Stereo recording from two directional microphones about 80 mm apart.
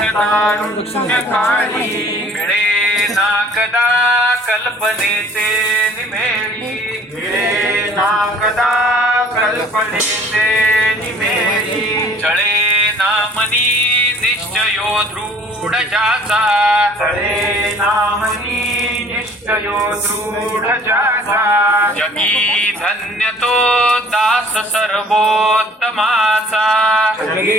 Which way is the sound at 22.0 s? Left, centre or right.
Centre.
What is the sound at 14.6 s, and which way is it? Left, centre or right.
Speech, centre.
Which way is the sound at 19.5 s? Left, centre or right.
Right.